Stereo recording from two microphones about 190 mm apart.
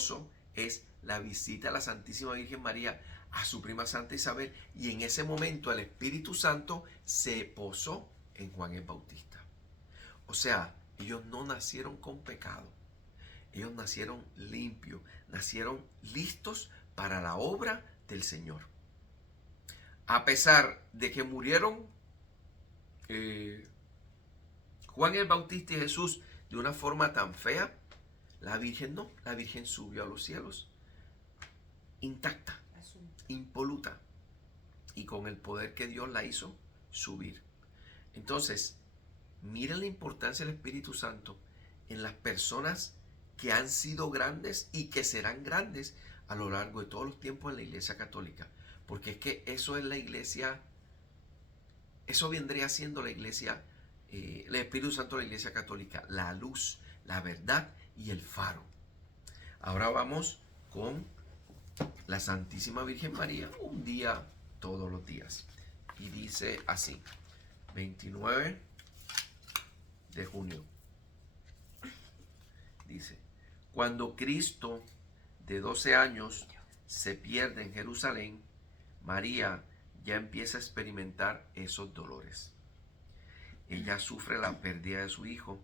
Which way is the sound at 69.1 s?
20° right (ahead or behind).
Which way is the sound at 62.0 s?
15° left (ahead or behind).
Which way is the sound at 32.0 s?
15° left (ahead or behind).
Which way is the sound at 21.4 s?
10° left (ahead or behind).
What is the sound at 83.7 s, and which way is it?
Speech, 10° left (ahead or behind).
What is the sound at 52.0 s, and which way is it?
Speech, 15° left (ahead or behind).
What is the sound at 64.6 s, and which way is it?
Speech, 15° left (ahead or behind).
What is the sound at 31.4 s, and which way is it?
Finger snapping, 10° left (ahead or behind).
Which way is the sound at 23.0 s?
10° left (ahead or behind).